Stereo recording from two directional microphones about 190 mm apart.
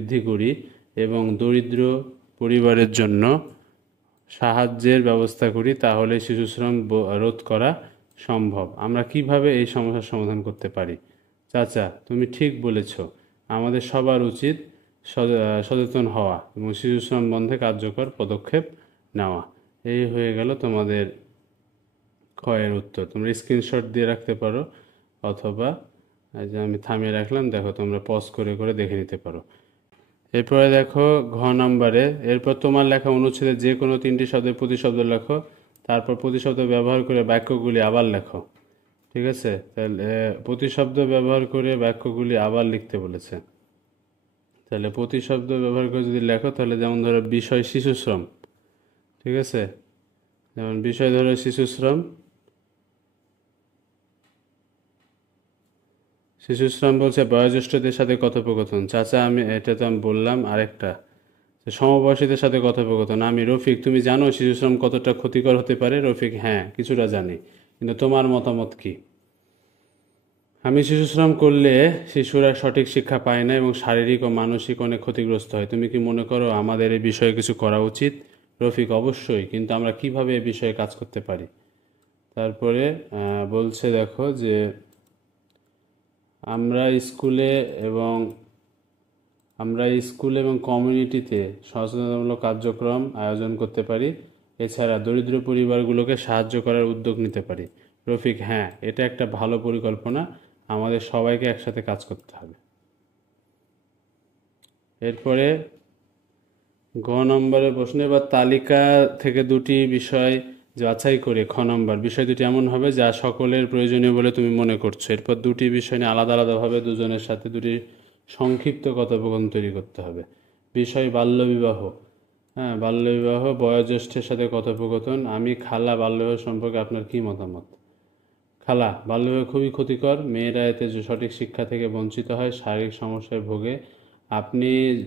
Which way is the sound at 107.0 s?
40° right (ahead or behind).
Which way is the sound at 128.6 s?
40° right (ahead or behind).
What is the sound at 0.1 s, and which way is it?
Speech, 40° right (ahead or behind).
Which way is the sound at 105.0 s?
40° right (ahead or behind).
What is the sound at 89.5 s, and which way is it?
Speech, 30° right (ahead or behind).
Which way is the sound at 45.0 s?
40° right (ahead or behind).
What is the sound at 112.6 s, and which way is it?
A man's voice, 40° right (ahead or behind).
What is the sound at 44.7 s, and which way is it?
A man's voice, 40° right (ahead or behind).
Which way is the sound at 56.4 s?
45° right (ahead or behind).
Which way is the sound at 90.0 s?
30° right (ahead or behind).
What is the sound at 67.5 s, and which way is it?
Speech, 35° right (ahead or behind).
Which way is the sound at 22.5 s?
45° right (ahead or behind).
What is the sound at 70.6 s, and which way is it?
A man's voice, 40° right (ahead or behind).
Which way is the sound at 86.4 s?
35° right (ahead or behind).